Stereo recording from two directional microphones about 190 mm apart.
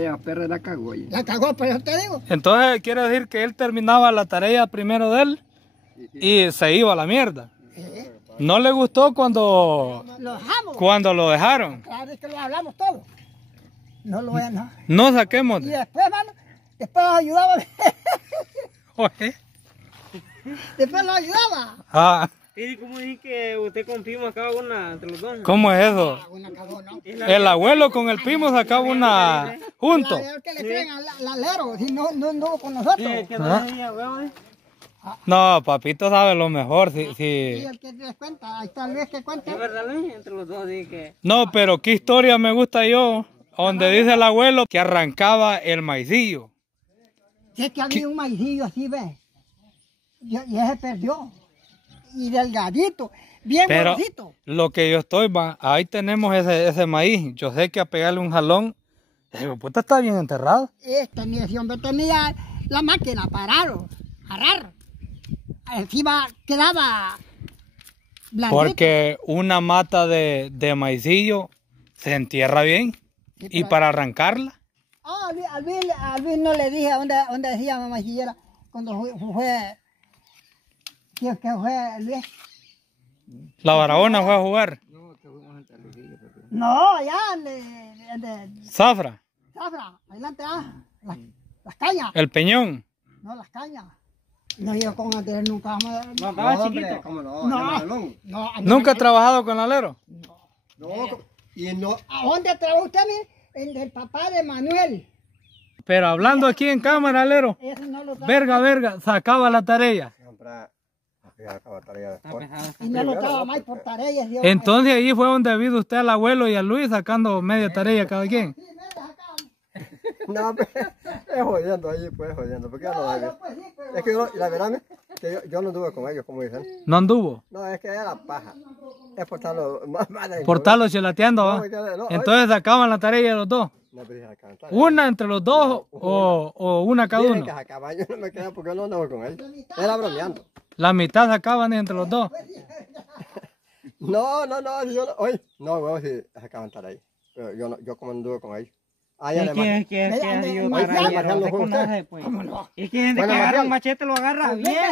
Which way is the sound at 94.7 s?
20° left (ahead or behind).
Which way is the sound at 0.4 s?
10° right (ahead or behind).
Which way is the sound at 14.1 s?
15° right (ahead or behind).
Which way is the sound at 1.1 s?
60° right (ahead or behind).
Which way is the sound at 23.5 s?
40° right (ahead or behind).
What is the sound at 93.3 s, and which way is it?
Speech, 20° right (ahead or behind).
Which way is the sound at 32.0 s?
20° right (ahead or behind).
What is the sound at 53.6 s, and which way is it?
Speech, 5° left (ahead or behind).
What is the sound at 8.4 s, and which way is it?
Speech, 5° right (ahead or behind).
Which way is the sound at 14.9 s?
Centre (ahead or behind).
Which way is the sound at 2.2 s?
Centre (ahead or behind).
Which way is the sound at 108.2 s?
5° right (ahead or behind).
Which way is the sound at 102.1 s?
25° left (ahead or behind).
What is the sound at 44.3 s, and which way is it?
Speech, centre (ahead or behind).